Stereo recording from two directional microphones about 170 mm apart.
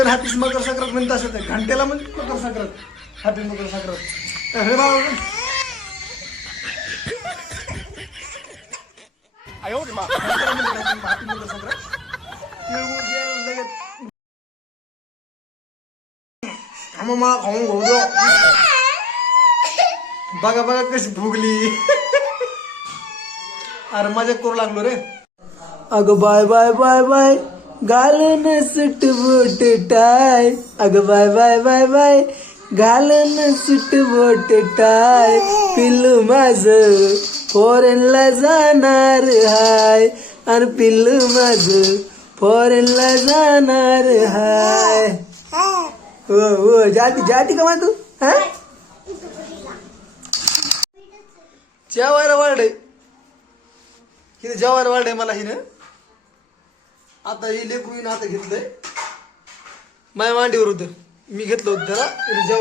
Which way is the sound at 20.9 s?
10° left (ahead or behind).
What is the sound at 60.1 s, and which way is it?
A man's voice, 5° right (ahead or behind).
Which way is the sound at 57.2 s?
25° left (ahead or behind).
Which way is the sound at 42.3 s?
5° right (ahead or behind).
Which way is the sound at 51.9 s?
10° right (ahead or behind).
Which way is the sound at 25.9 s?
10° right (ahead or behind).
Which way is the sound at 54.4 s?
15° right (ahead or behind).